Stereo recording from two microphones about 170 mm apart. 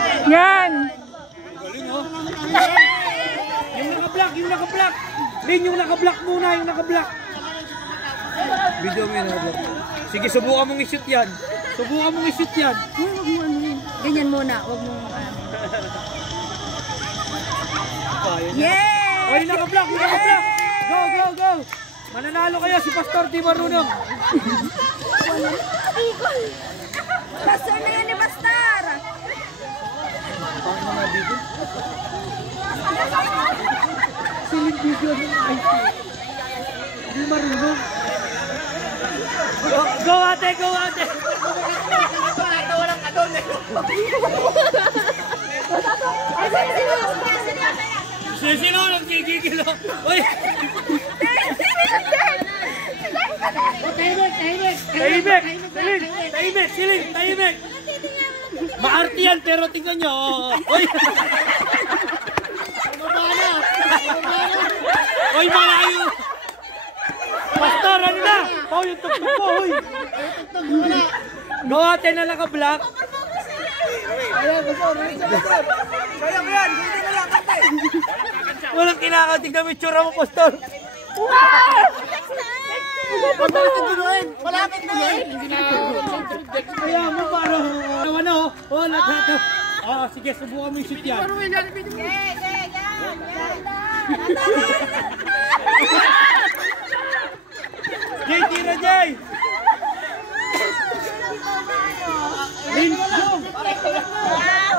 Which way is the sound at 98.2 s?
40° left (ahead or behind).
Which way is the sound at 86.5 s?
25° left (ahead or behind).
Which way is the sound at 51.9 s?
10° right (ahead or behind).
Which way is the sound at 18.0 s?
Centre (ahead or behind).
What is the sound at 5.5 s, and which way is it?
A man's voice, 75° left (ahead or behind).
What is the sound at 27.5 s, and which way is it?
Chatter, 90° left.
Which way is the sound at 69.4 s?
15° left (ahead or behind).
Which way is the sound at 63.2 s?
40° left (ahead or behind).